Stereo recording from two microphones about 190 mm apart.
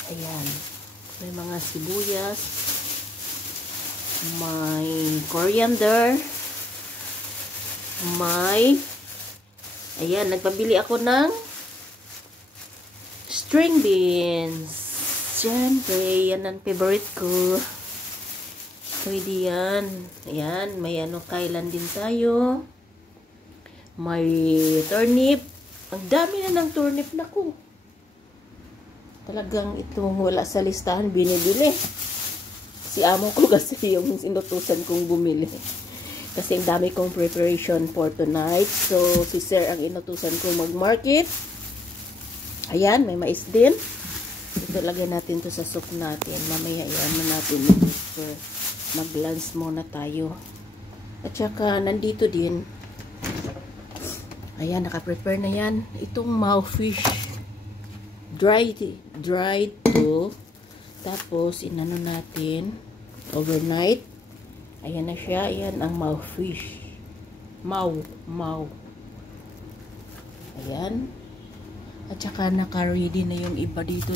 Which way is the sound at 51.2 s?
20° left (ahead or behind).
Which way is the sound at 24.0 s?
5° left (ahead or behind).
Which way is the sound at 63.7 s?
20° left (ahead or behind).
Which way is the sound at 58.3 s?
25° left (ahead or behind).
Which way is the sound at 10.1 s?
5° right (ahead or behind).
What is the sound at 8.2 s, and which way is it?
Speech, 5° left (ahead or behind).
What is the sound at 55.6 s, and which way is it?
Speech, 20° left (ahead or behind).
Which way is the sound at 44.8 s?
15° left (ahead or behind).